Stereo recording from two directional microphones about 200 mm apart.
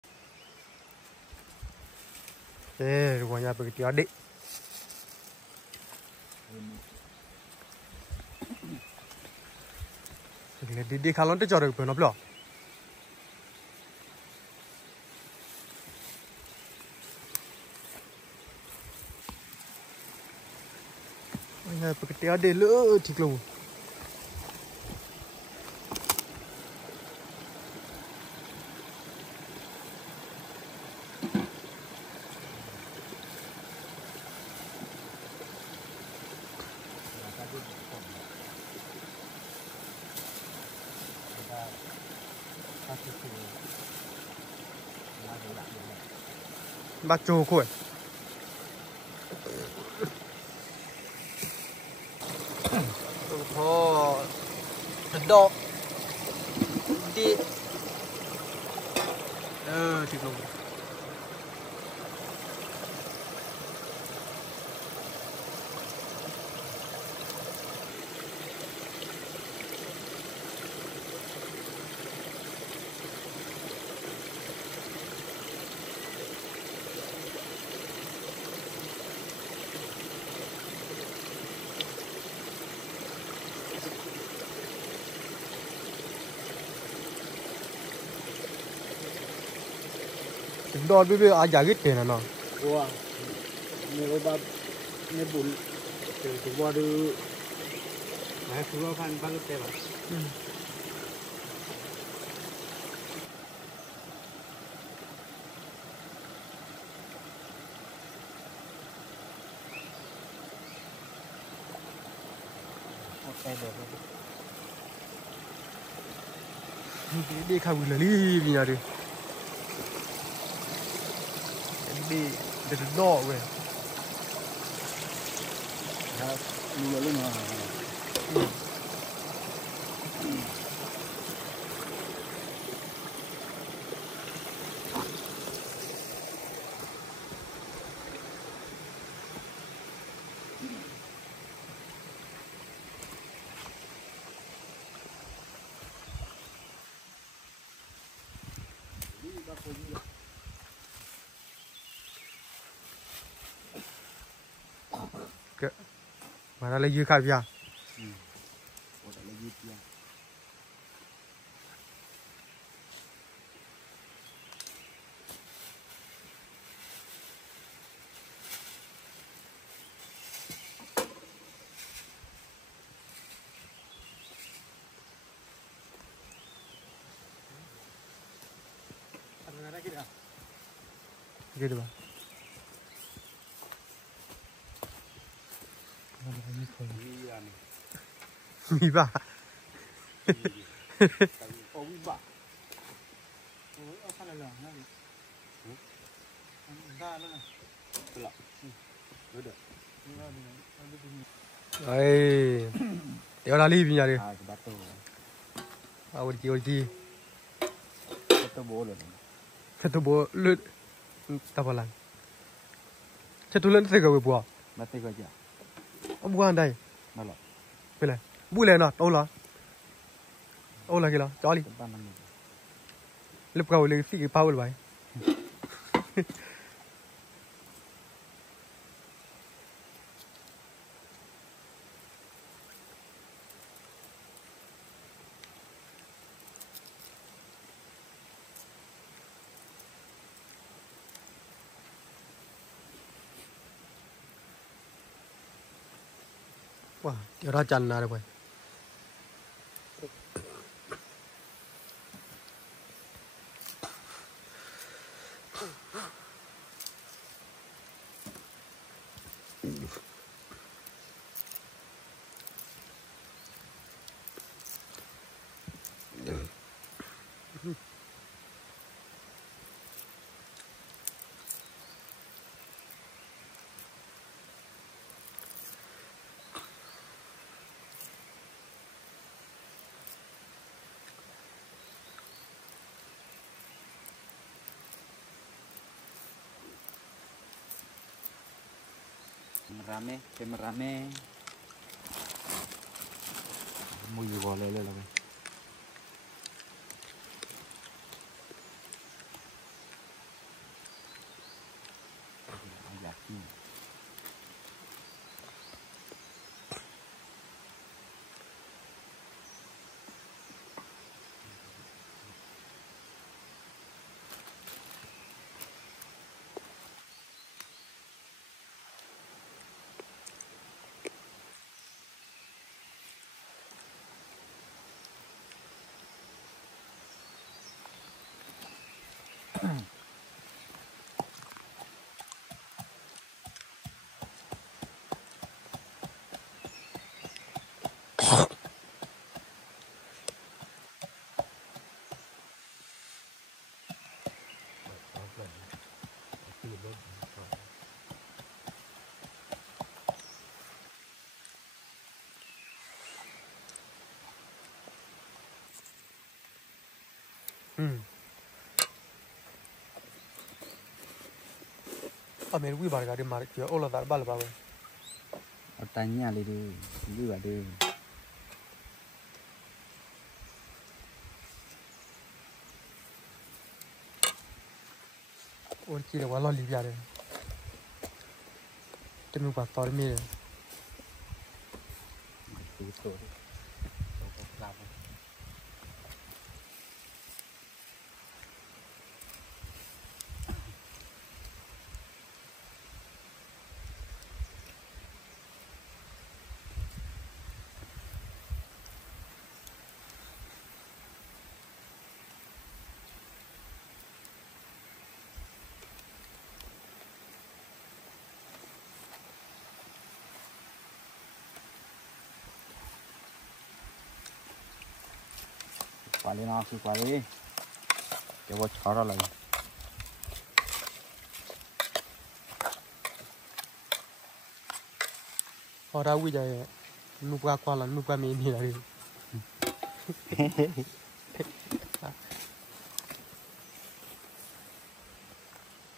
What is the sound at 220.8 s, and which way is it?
Speech, 10° right (ahead or behind).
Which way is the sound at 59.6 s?
Centre (ahead or behind).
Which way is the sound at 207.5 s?
5° right (ahead or behind).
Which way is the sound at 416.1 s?
35° right (ahead or behind).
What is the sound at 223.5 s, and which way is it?
Speech, 10° right (ahead or behind).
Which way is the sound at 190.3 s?
10° right (ahead or behind).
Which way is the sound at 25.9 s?
15° right (ahead or behind).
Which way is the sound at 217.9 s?
10° right (ahead or behind).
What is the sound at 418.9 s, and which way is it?
Speech, 30° right (ahead or behind).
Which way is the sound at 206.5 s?
5° right (ahead or behind).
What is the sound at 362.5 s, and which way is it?
Speech, 5° right (ahead or behind).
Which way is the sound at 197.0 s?
Centre (ahead or behind).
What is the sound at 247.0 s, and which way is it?
Speech, centre (ahead or behind).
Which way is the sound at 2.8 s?
5° right (ahead or behind).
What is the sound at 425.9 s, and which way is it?
Speech, 20° right (ahead or behind).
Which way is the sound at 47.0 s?
15° right (ahead or behind).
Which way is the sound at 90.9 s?
15° right (ahead or behind).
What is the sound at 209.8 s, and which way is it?
Speech, 10° right (ahead or behind).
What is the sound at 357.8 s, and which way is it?
Speech, 10° right (ahead or behind).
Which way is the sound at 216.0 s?
5° right (ahead or behind).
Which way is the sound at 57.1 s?
5° right (ahead or behind).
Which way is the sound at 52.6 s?
30° right (ahead or behind).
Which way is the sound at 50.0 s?
5° right (ahead or behind).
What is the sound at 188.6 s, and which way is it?
Speech, 15° right (ahead or behind).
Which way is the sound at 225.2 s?
5° right (ahead or behind).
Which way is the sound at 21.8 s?
15° right (ahead or behind).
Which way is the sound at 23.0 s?
20° right (ahead or behind).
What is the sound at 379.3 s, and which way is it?
Speech, 15° right (ahead or behind).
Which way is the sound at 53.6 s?
5° right (ahead or behind).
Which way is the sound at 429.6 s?
Centre (ahead or behind).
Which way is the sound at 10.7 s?
15° right (ahead or behind).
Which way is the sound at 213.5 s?
5° right (ahead or behind).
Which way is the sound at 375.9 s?
15° right (ahead or behind).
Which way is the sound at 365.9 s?
20° left (ahead or behind).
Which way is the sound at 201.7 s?
5° right (ahead or behind).